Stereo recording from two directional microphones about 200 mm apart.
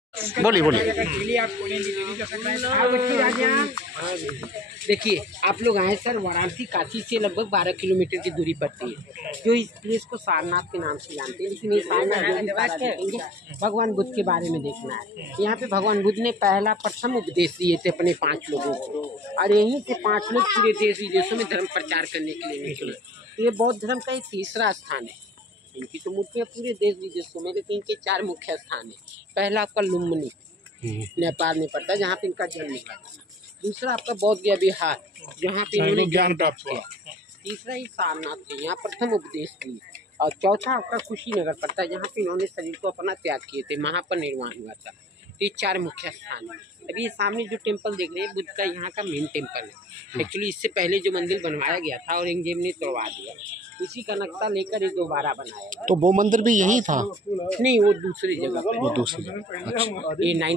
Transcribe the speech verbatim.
बोलिए बोलिए। देखिए आप लोग आए सर, वाराणसी काशी से लगभग बारह किलोमीटर की दूरी पड़ती है, जो इस प्लेस को सारनाथ के नाम से जानते हैं। लेकिन ये सारनाथ भगवान बुद्ध के बारे में देखना है। यहाँ पे भगवान बुद्ध ने पहला प्रथम उपदेश दिए थे अपने पांच लोगों को, और यहीं से पांच लोग पूरे देश विदेशों में धर्म प्रचार करने के लिए निकले। तो ये बौद्ध धर्म का एक तीसरा स्थान है। इनकी तो मूर्तियाँ पूरे देश विदेशों में, लेकिन इनके चार मुख्य स्थान है। पहला आपका लुम्बिनी नेपाल में पड़ता है, जहाँ पे इनका जन्म हुआ। दूसरा आपका बौद्ध गया बिहार, जहाँ पे इन्होंने ज्ञान प्राप्त किया। तीसरा ही सारनाथ थे, यहाँ प्रथम उपदेश दिए। और चौथा आपका कुशीनगर पड़ता है, जहाँ पे इन्होंने शरीर को अपना त्याग किए थे, महापरिनिर्वाण हुआ था। ये चार मुख्य स्थान है। अभी ये सामने जो टेम्पल देख रहे हैं बुद्ध का, यहाँ का मेन टेम्पल है। एक्चुअली इससे पहले जो मंदिर बनवाया गया था औरंगजेब ने तोड़वा दिया, उसी का नक्शा लेकर ये दोबारा बनाया। तो वो मंदिर भी यही था? नहीं, वो दूसरी जगह, वो दूसरी जगह। अच्छा। ये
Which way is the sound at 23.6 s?
60° right (ahead or behind).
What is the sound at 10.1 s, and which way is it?
Speech, 50° right (ahead or behind).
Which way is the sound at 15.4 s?
50° right (ahead or behind).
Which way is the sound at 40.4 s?
60° right (ahead or behind).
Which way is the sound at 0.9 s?
50° right (ahead or behind).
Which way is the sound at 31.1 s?
65° right (ahead or behind).